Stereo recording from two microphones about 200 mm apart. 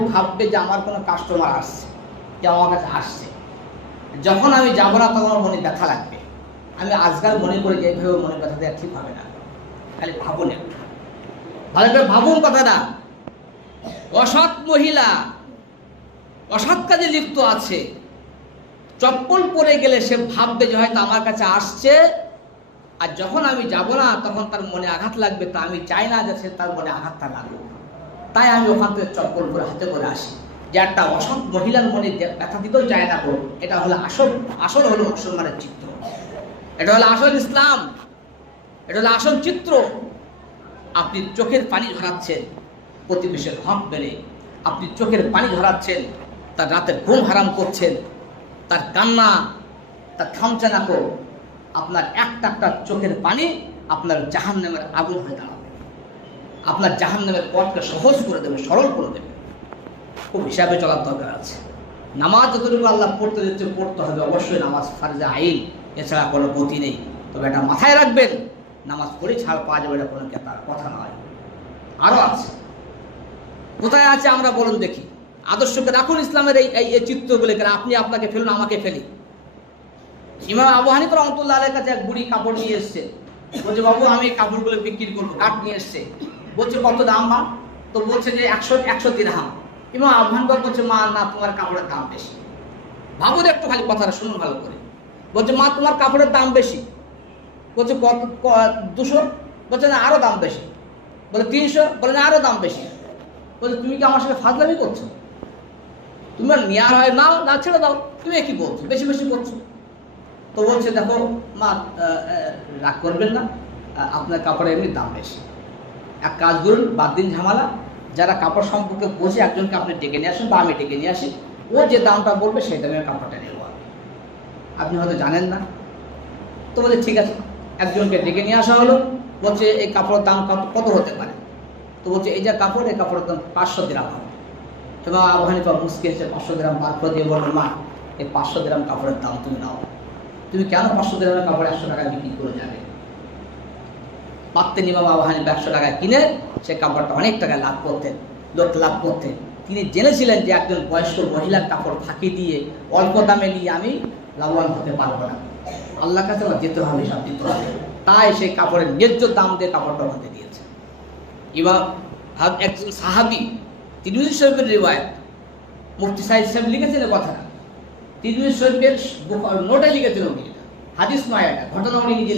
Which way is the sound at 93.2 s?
55° left (ahead or behind).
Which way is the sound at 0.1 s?
55° left (ahead or behind).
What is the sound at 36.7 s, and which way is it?
A man's voice, 60° left (ahead or behind).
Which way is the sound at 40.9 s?
65° left (ahead or behind).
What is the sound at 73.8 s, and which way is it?
A woman's voice, 55° left (ahead or behind).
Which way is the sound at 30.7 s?
65° left (ahead or behind).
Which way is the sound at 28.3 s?
65° left (ahead or behind).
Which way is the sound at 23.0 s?
55° left (ahead or behind).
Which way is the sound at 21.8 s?
60° left (ahead or behind).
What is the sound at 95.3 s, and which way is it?
A man's voice, 60° left (ahead or behind).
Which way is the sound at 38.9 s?
55° left (ahead or behind).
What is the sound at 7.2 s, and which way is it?
A woman's voice, 55° left (ahead or behind).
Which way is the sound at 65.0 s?
60° left (ahead or behind).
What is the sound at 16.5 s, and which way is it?
A woman's voice, 60° left (ahead or behind).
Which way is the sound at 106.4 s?
55° left (ahead or behind).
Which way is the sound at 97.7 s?
60° left (ahead or behind).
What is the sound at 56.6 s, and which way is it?
A man's voice, 55° left (ahead or behind).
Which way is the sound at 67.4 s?
55° left (ahead or behind).